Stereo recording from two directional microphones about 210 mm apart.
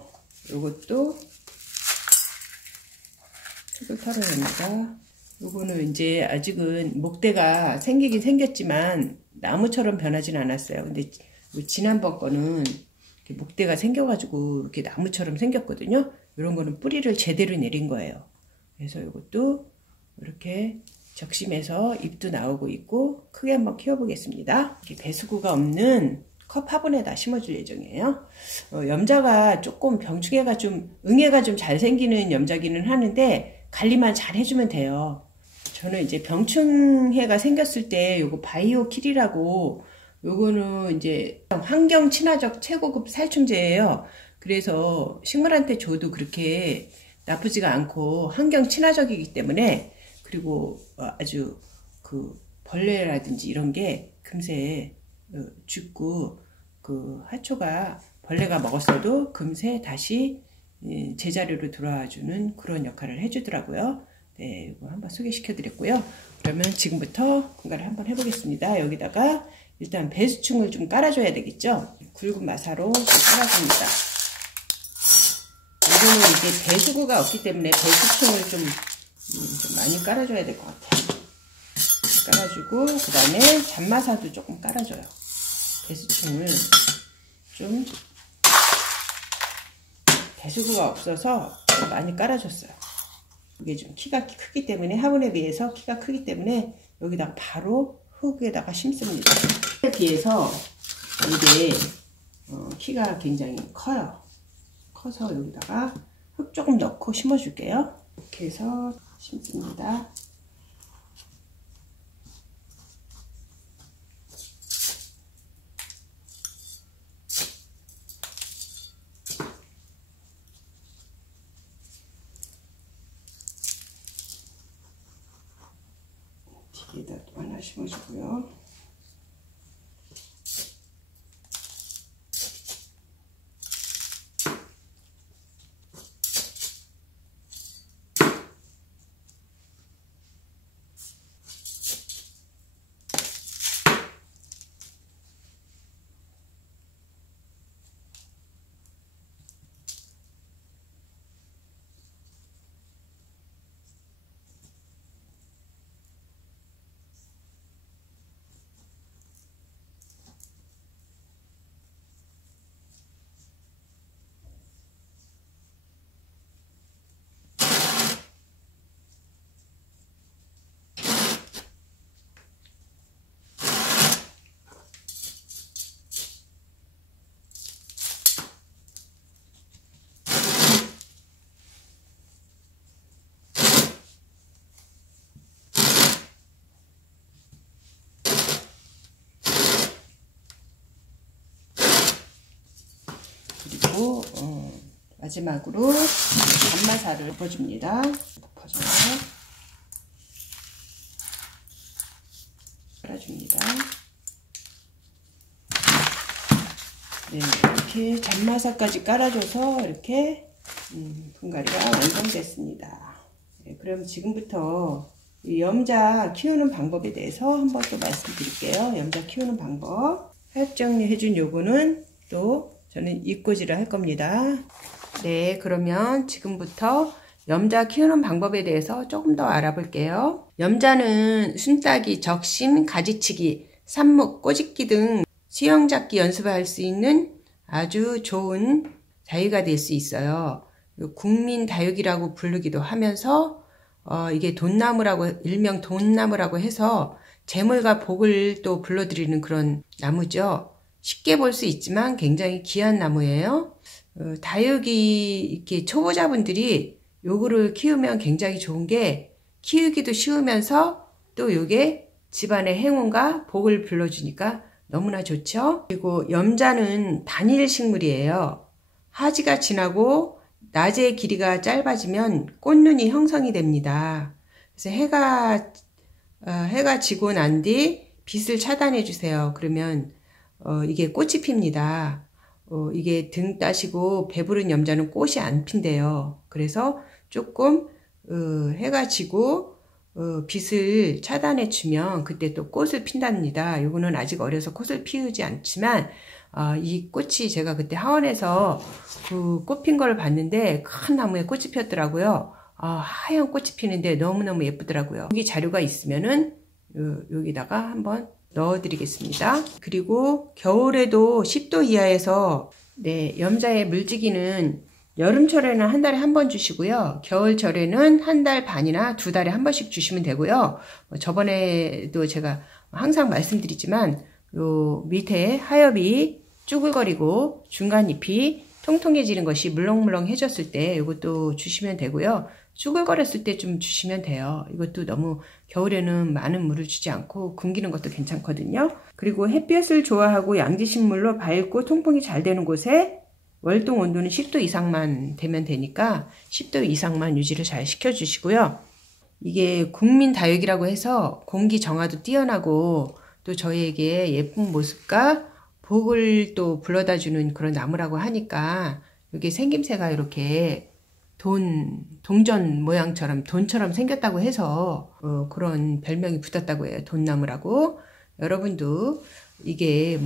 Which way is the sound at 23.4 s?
40° right (ahead or behind).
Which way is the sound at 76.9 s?
40° right (ahead or behind).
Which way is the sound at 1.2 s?
10° right (ahead or behind).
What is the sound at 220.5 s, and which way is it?
Speech, 40° right (ahead or behind).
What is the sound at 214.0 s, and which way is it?
Speech, 30° right (ahead or behind).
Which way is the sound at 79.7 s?
40° right (ahead or behind).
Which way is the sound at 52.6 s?
40° right (ahead or behind).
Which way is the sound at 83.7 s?
30° right (ahead or behind).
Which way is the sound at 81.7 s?
10° right (ahead or behind).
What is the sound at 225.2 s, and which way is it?
Speech, centre (ahead or behind).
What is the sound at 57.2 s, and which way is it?
Speech, 40° right (ahead or behind).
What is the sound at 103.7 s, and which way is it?
Speech, 30° right (ahead or behind).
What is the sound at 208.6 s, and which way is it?
Speech, 30° right (ahead or behind).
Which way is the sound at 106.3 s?
30° right (ahead or behind).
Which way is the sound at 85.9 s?
45° right (ahead or behind).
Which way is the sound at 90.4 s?
35° right (ahead or behind).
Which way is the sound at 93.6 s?
35° right (ahead or behind).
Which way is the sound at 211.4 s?
35° right (ahead or behind).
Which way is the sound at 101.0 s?
10° right (ahead or behind).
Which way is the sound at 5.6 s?
40° right (ahead or behind).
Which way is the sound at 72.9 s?
15° right (ahead or behind).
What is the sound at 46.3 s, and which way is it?
Speech, 45° right (ahead or behind).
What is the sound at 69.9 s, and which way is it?
Speech, 40° right (ahead or behind).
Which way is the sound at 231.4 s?
Centre (ahead or behind).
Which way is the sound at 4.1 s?
10° right (ahead or behind).